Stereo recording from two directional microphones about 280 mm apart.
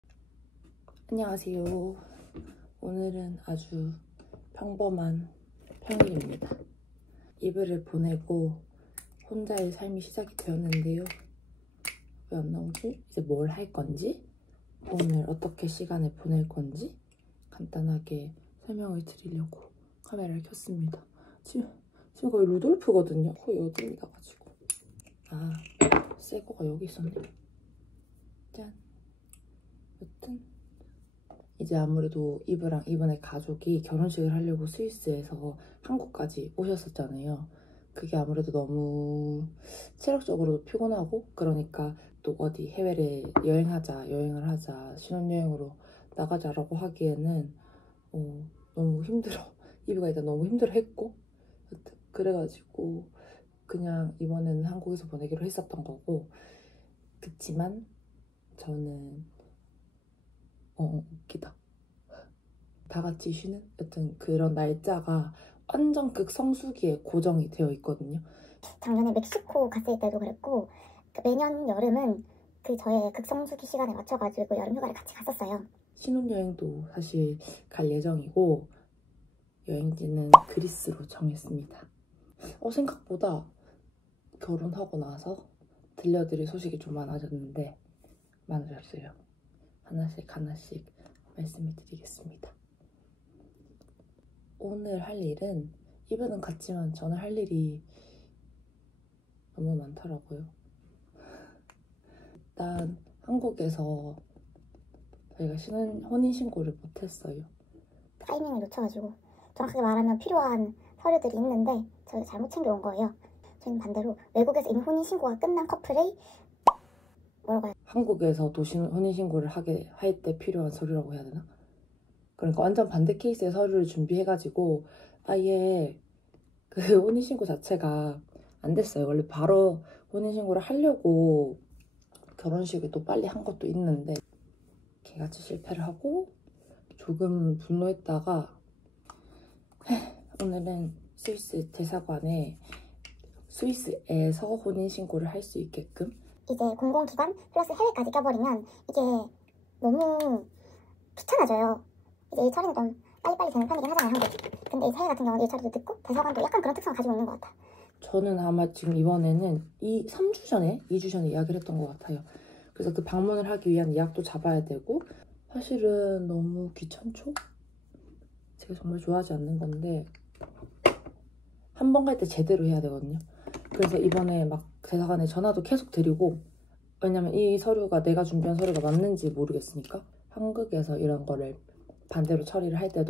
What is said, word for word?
안녕하세요. 오늘은 아주 평범한 평일입니다. 이불을 보내고 혼자의 삶이 시작이 되었는데요. 왜 안 나오지? 이제 뭘 할 건지, 오늘 어떻게 시간을 보낼 건지 간단하게 설명을 드리려고 카메라를 켰습니다. 지금, 지금 거의 루돌프거든요. 거의 어둠이 나가지고. 아, 새 거가 여기 있었네. 짠. 여튼 이제 아무래도 이브랑 이분의 가족이 결혼식을 하려고 스위스에서 한국까지 오셨었잖아요. 그게 아무래도 너무 체력적으로도 피곤하고, 그러니까 또 어디 해외를 여행하자, 여행을 하자, 신혼여행으로 나가자라고 하기에는 어, 너무 힘들어. 이브가 일단 너무 힘들어 했고, 그래가지고 그냥 이번에는 한국에서 보내기로 했었던 거고, 그치만 저는 어, 웃기다. 다 같이 쉬는? 여튼 그런 날짜가 완전 극성수기에 고정이 되어 있거든요. 작년에 멕시코 갔을 때도 그랬고, 그 매년 여름은 그 저의 극성수기 시간에 맞춰가지고 여름 휴가를 같이 갔었어요. 신혼여행도 사실 갈 예정이고, 여행지는 그리스로 정했습니다. 어, 생각보다 결혼하고 나서 들려드릴 소식이 좀 많아졌는데 많아졌어요. 하나씩 하나씩 말씀을 드리겠습니다. 오늘 할 일은, 이분은 같지만 저는 할 일이 너무 많더라고요. 일단 한국에서 저희가 신혼, 혼인신고를 못했어요. 타이밍을 놓쳐가지고 정확하게 말하면 필요한 서류들이 있는데 저희가 잘못 챙겨온 거예요. 저희는 반대로 외국에서 이미 혼인신고가 끝난 커플의 뭐라고 해야 한국에서 도신 혼인신고를 하게 할 때 필요한 서류라고 해야 되나? 그러니까 완전 반대 케이스의 서류를 준비해가지고 아예 그 혼인신고 자체가 안 됐어요. 원래 바로 혼인신고를 하려고 결혼식을 또 빨리 한 것도 있는데 개같이 실패를 하고 조금 분노했다가 오늘은 스위스 대사관에 스위스에서 혼인신고를 할 수 있게끔, 이제 공공기관 플러스 해외까지 껴버리면 이게 너무 귀찮아져요. 이제 일 처리는 좀 빨리빨리 되는 편이긴 하잖아요, 한국이. 근데 이제 해외 같은 경우는 일 처리도 늦고 대사관도 약간 그런 특성을 가지고 있는 것 같아요. 저는 아마 지금 이번에는 이 삼 주 전에, 이 주 전에 예약을 했던 것 같아요. 그래서 그 방문을 하기 위한 예약도 잡아야 되고, 사실은 너무 귀찮죠? 제가 정말 좋아하지 않는 건데 한 번 갈 때 제대로 해야 되거든요. 그래서 이번에 막 대사관에 전화도 계속 드리고, 왜냐면 이 서류가 내가 준비한 서류가 맞는지 모르겠으니까 한국에서 이런 거를 반대로 처리를 할 때도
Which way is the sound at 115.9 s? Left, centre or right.
Centre.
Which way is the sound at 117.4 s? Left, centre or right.
Centre.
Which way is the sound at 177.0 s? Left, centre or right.
Centre.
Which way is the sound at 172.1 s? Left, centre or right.
Centre.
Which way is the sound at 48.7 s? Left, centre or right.
Centre.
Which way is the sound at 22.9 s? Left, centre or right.
Centre.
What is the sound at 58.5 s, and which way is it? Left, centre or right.
Speech, centre.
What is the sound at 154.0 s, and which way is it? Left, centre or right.
Speech, left.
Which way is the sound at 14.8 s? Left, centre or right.
Left.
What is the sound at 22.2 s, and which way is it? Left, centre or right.
Speech, centre.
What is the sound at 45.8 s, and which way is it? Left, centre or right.
Speech, centre.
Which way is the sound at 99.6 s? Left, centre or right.
Centre.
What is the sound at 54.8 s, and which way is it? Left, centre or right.
Speech, centre.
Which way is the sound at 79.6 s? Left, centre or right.
Centre.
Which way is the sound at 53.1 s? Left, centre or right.
Centre.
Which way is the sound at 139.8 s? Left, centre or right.
Centre.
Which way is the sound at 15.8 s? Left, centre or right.
Centre.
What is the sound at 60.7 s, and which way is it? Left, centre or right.
Speech, centre.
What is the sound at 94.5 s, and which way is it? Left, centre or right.
A woman's voice, centre.